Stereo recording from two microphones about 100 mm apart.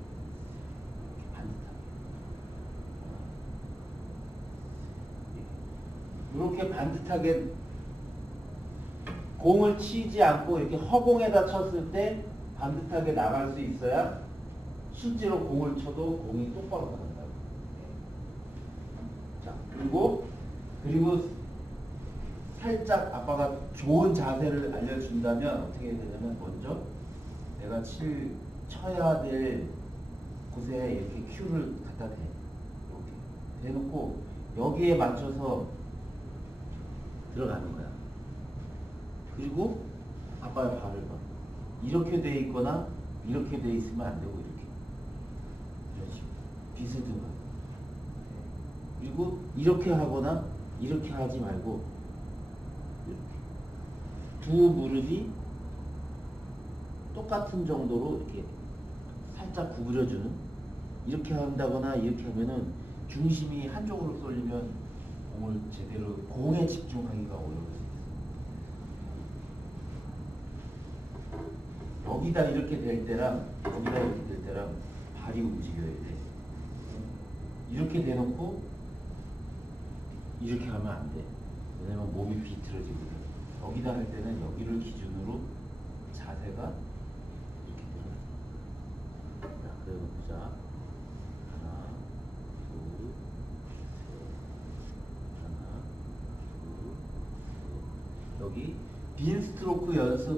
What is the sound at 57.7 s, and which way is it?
A man's voice, centre (ahead or behind).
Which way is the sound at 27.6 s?
20° right (ahead or behind).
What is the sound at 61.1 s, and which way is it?
A man's voice, 20° right (ahead or behind).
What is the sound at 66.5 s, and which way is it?
Speech, 20° right (ahead or behind).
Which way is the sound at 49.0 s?
20° right (ahead or behind).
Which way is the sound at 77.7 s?
20° right (ahead or behind).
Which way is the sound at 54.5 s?
20° right (ahead or behind).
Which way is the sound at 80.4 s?
15° right (ahead or behind).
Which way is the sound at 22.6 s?
20° right (ahead or behind).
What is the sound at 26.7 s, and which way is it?
A man's voice, 5° right (ahead or behind).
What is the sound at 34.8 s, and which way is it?
A man's voice, centre (ahead or behind).